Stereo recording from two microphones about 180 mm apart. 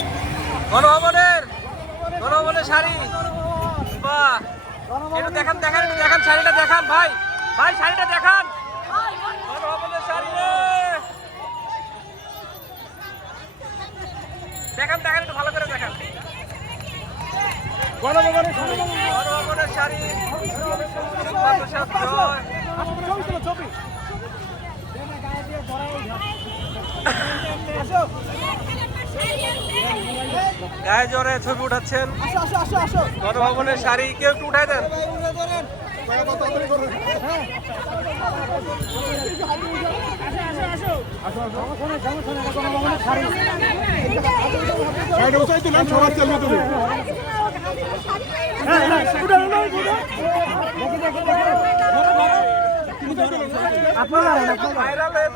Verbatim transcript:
গণভবনের গণভবনের শাড়ি, বাহ, একটু দেখান দেখান একটু দেখান শাড়িটা দেখান ভাই, ভাই শাড়িটা দেখান, গণভবনের শাড়ি দেখান দেখান একটু ভালো করে দেখান, গণভবনের শাড়ি, গণভবনের শাড়ি গায়ে জোরে ছবি উঠাচ্ছেন, গণভবনের শাড়ি কেউ একটু উঠাই দেন, আপনারা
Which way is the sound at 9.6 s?
5° left (ahead or behind).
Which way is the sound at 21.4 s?
15° left (ahead or behind).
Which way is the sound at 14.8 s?
10° left (ahead or behind).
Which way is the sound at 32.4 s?
15° right (ahead or behind).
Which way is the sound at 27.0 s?
10° left (ahead or behind).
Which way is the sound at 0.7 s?
20° left (ahead or behind).